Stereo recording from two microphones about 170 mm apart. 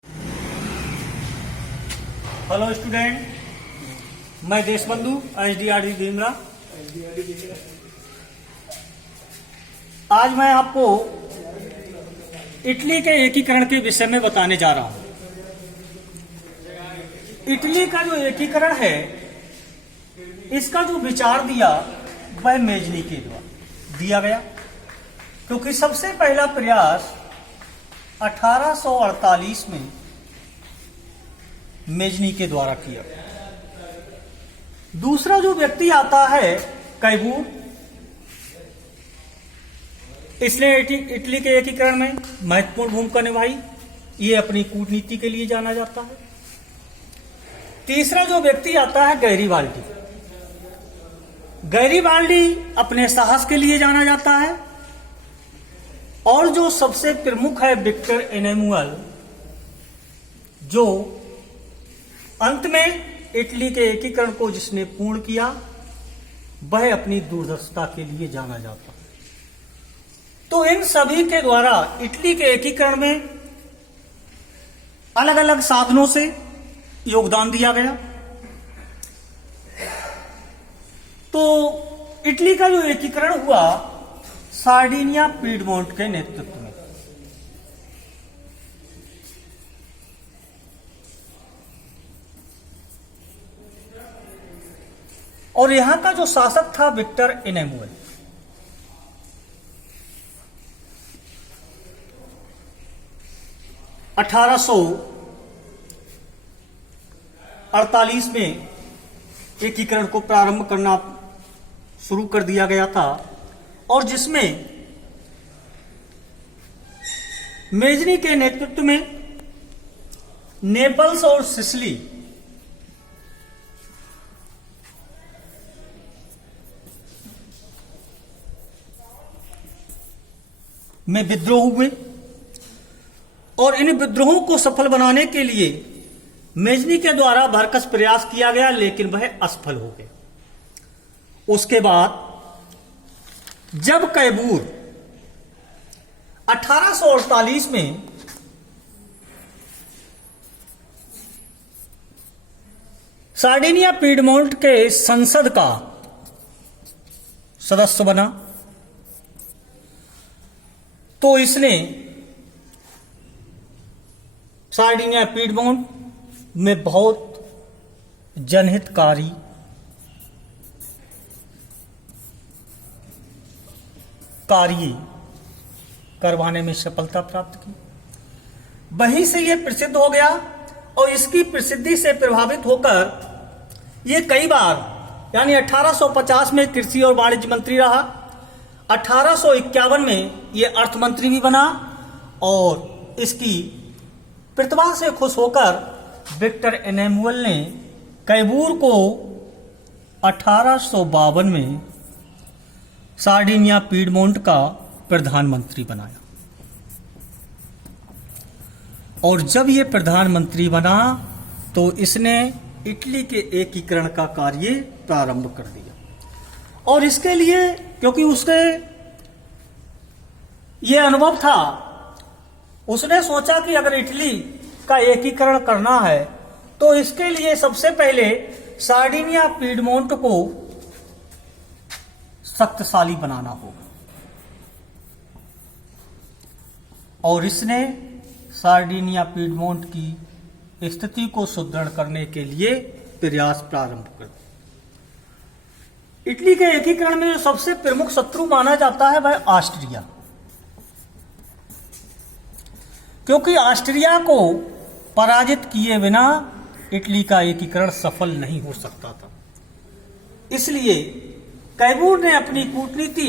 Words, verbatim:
Hello student, मैं Deshbandhu H D R D Bhimra. आज मैं आपको इटली के एकीकरण के विषय में बताने जा रहा हूं। इटली का जो एकीकरण है, इसका जो विचार दिया वह मेजनी के द्वारा दिया गया, क्योंकि सबसे पहला प्रयास अठारह सौ अड़तालीस में मेजनी के द्वारा किया। दूसरा जो व्यक्ति आता है कैबूर, इसने इटली के एकीकरण में महत्वपूर्ण भूमिका निभाई। ये अपनी कूटनीति के लिए जाना जाता है। तीसरा जो व्यक्ति आता है गैरीबाल्डी। गैरीबाल्डी अपने साहस के लिए जाना जाता है। और जो सबसे प्रमुख है विक्टर एनेमुअल, जो अंत में इटली के एकीकरण को जिसने पूर्ण किया, वह अपनी दूरदर्शिता के लिए जाना जाता है। तो इन सभी के द्वारा इटली के एकीकरण में अलग अलग साधनों से योगदान दिया गया। तो इटली का जो एकीकरण हुआ सार्डिनिया पीडमोंट के नेतृत्व में। और यहां का जो शासक था विक्टर एनेमुअल। अठारह सौ अड़तालीस में एकीकरण को प्रारंभ करना शुरू कर दिया गया था, और जिसमें मेजनी के नेतृत्व में नेपल्स और सिसिली में विद्रोह हुए। और इन विद्रोहों को सफल बनाने के लिए मेजनी के द्वारा भरकस प्रयास किया गया, लेकिन वह असफल हो गए। उसके बाद जब कैबूर अठारह सौ अड़तालीस में सार्डिनिया पीडमोंट के संसद का सदस्य बना, तो इसने सार्डिनिया पीडमोंट में बहुत जनहितकारी कार्य करवाने में सफलता प्राप्त की। वहीं से यह प्रसिद्ध हो गया, और इसकी प्रसिद्धि से प्रभावित होकर यह कई बार, यानी अठारह सौ पचास में कृषि और वाणिज्य मंत्री रहा, अठारह सौ इक्यावन में यह अर्थ मंत्री भी बना, और इसकी प्रतिभा से खुश होकर विक्टर एनेमुअल ने कैबूर को अठारह सौ बावन में सार्डिनिया पीडमोंट का प्रधानमंत्री बनाया। और जब यह प्रधानमंत्री बना, तो इसने इटली के एकीकरण का कार्य प्रारंभ कर दिया। और इसके लिए, क्योंकि उसके यह अनुभव था, उसने सोचा कि अगर इटली का एकीकरण करना है, तो इसके लिए सबसे पहले सार्डिनिया पीडमोंट को शक्तिशाली बनाना होगा। और इसने सार्डिनिया पीडमोंट की स्थिति को सुदृढ़ करने के लिए प्रयास प्रारंभ कर दिया। इटली के एकीकरण में जो सबसे प्रमुख शत्रु माना जाता है वह ऑस्ट्रिया, क्योंकि ऑस्ट्रिया को पराजित किए बिना इटली का एकीकरण सफल नहीं हो सकता था। इसलिए कैबूर ने अपनी कूटनीति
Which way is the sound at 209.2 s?
70° right (ahead or behind).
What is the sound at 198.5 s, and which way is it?
A woman's voice, 45° right (ahead or behind).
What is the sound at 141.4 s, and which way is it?
Speech, 50° right (ahead or behind).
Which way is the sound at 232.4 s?
10° right (ahead or behind).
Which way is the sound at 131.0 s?
40° right (ahead or behind).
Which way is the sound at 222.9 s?
5° right (ahead or behind).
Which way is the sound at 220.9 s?
10° right (ahead or behind).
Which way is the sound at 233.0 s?
10° right (ahead or behind).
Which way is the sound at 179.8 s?
65° right (ahead or behind).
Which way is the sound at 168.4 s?
60° right (ahead or behind).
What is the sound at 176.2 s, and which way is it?
Speech, 55° right (ahead or behind).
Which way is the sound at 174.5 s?
60° right (ahead or behind).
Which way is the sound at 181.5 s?
60° right (ahead or behind).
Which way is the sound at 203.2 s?
70° right (ahead or behind).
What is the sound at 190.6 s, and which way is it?
Speech, 35° right (ahead or behind).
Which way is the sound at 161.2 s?
65° right (ahead or behind).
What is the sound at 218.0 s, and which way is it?
Speech, 60° right (ahead or behind).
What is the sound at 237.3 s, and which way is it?
A man's voice, 10° right (ahead or behind).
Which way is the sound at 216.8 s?
50° right (ahead or behind).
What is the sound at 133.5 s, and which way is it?
A man's voice, 55° right (ahead or behind).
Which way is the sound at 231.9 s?
5° right (ahead or behind).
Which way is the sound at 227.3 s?
Centre (ahead or behind).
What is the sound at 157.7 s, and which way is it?
Speech, 65° right (ahead or behind).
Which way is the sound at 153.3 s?
50° right (ahead or behind).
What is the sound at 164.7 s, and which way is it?
A man's voice, 40° right (ahead or behind).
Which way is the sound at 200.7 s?
60° right (ahead or behind).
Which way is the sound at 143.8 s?
45° right (ahead or behind).